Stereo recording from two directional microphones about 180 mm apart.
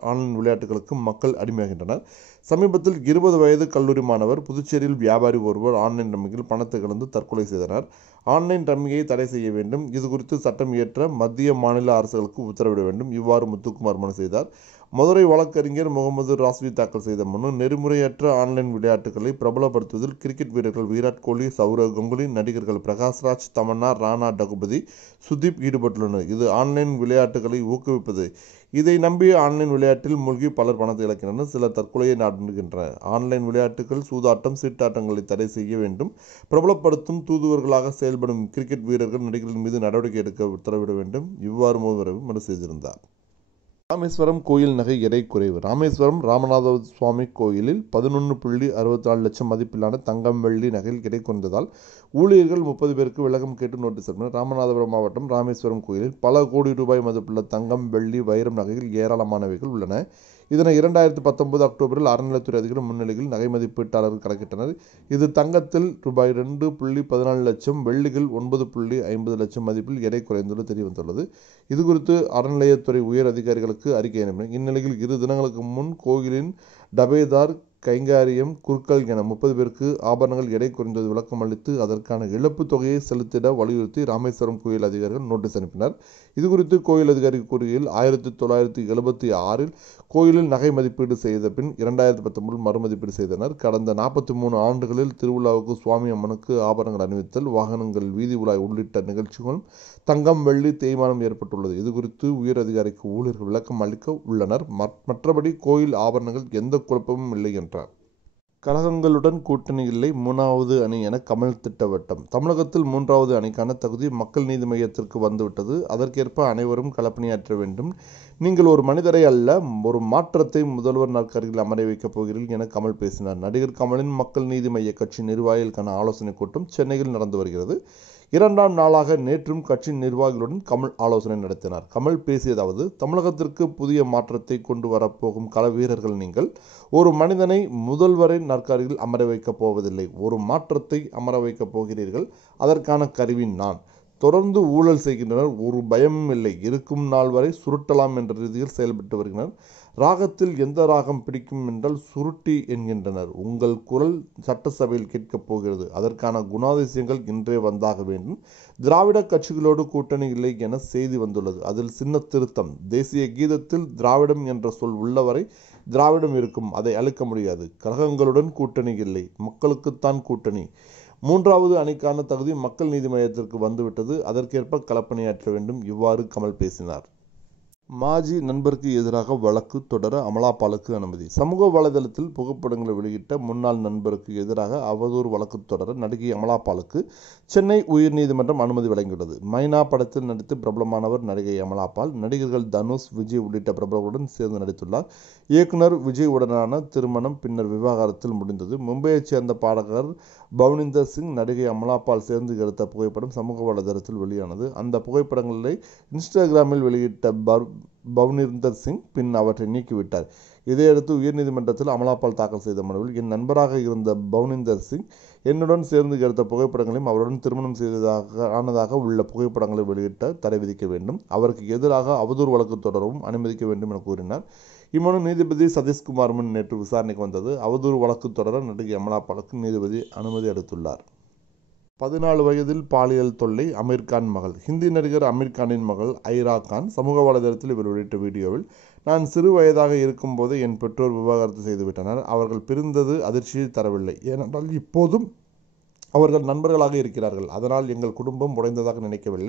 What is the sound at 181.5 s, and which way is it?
A man's voice, 25° right (ahead or behind).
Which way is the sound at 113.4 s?
25° right (ahead or behind).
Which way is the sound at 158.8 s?
30° right (ahead or behind).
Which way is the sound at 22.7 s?
40° right (ahead or behind).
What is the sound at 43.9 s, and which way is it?
A man's voice, 30° right (ahead or behind).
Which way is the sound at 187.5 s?
25° right (ahead or behind).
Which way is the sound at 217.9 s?
20° right (ahead or behind).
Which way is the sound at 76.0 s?
30° right (ahead or behind).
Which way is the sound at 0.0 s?
40° right (ahead or behind).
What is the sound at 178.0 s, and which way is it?
A man's voice, 30° right (ahead or behind).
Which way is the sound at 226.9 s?
25° right (ahead or behind).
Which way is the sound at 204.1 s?
25° right (ahead or behind).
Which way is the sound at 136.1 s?
30° right (ahead or behind).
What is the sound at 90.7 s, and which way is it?
Speech, 30° right (ahead or behind).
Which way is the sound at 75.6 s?
15° right (ahead or behind).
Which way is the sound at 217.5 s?
10° right (ahead or behind).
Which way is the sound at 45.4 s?
40° right (ahead or behind).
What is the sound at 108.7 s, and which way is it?
Speech, 25° right (ahead or behind).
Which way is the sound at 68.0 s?
30° right (ahead or behind).